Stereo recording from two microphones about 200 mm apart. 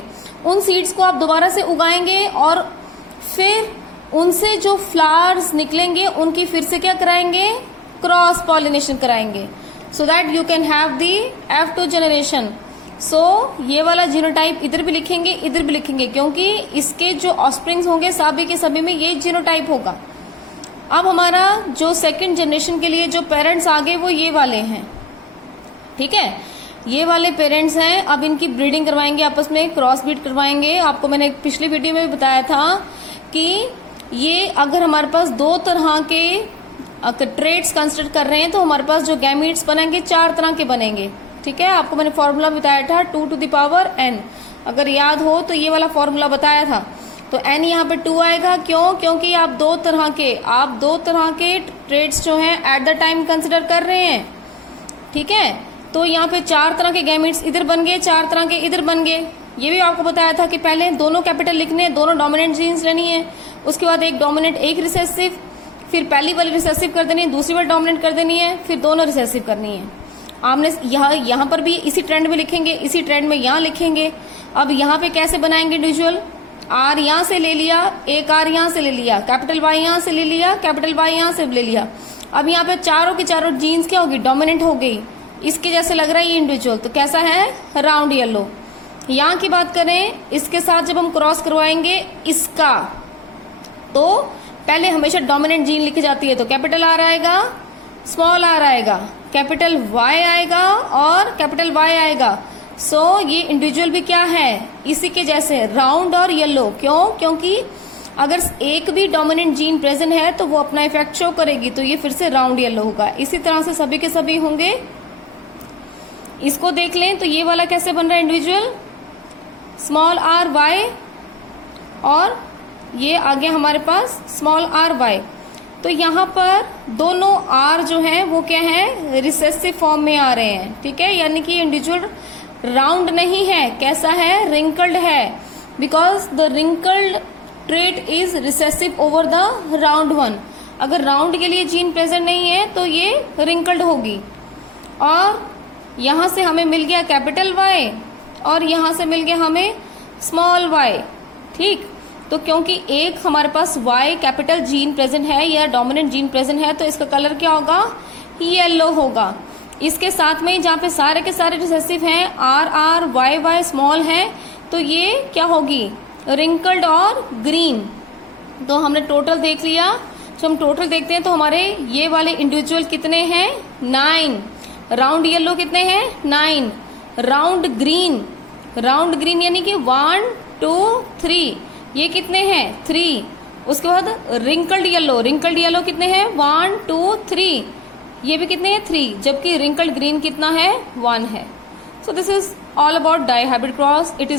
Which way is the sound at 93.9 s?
30° left (ahead or behind).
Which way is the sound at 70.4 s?
30° left (ahead or behind).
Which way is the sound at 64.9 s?
30° left (ahead or behind).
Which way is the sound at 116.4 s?
35° left (ahead or behind).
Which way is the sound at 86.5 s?
30° left (ahead or behind).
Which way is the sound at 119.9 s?
30° left (ahead or behind).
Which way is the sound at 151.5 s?
30° left (ahead or behind).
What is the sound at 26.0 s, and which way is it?
A woman's voice, 30° left (ahead or behind).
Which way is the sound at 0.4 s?
25° left (ahead or behind).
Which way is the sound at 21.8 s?
25° left (ahead or behind).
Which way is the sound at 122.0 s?
30° left (ahead or behind).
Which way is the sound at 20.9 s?
30° left (ahead or behind).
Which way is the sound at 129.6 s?
35° left (ahead or behind).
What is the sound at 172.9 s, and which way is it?
A woman's voice, 30° left (ahead or behind).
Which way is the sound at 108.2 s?
30° left (ahead or behind).